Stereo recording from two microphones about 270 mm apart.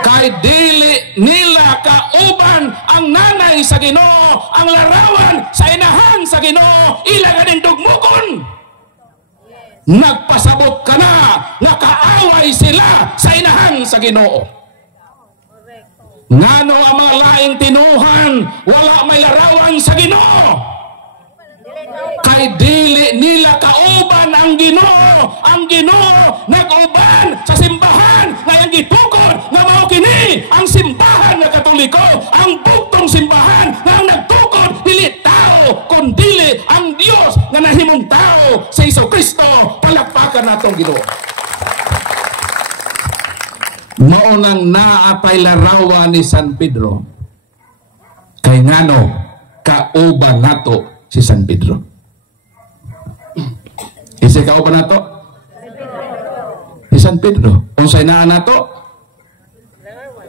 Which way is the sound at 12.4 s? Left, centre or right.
Right.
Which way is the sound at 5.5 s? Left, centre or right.
Right.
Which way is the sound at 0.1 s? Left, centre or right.
Right.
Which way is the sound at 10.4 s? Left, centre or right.
Right.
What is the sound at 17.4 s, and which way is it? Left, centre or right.
A man's voice, right.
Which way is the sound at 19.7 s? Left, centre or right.
Right.